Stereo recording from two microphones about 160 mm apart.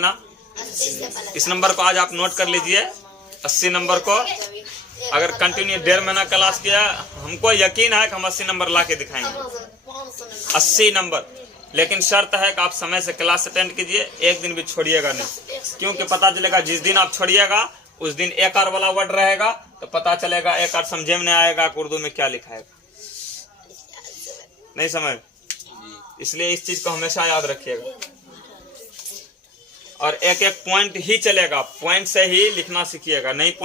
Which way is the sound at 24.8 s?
15° left (ahead or behind).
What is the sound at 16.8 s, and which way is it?
A man's voice, 15° right (ahead or behind).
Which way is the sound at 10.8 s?
5° right (ahead or behind).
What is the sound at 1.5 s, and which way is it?
A man's voice, centre (ahead or behind).